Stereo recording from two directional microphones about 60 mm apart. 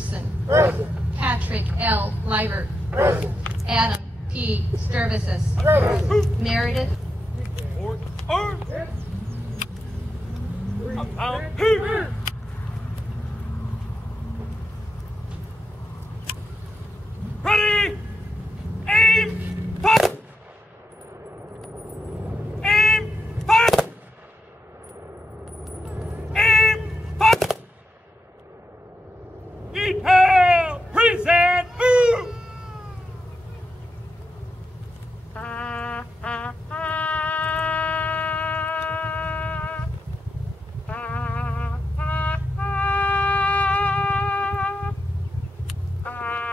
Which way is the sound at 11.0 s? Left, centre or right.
Centre.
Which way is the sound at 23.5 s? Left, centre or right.
Centre.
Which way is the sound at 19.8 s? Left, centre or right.
Centre.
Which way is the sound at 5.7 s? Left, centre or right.
Right.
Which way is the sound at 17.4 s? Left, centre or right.
Centre.